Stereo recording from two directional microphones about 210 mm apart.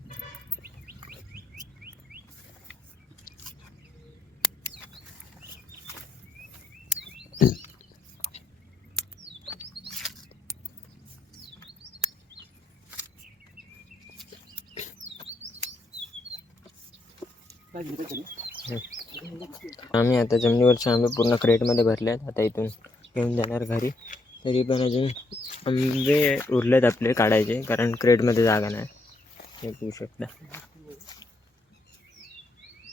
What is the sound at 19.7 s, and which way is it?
Speech, 20° left (ahead or behind).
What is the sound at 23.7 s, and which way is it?
Speech, 40° left (ahead or behind).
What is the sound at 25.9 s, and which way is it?
Speech, 5° left (ahead or behind).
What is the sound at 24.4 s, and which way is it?
Speech, 25° left (ahead or behind).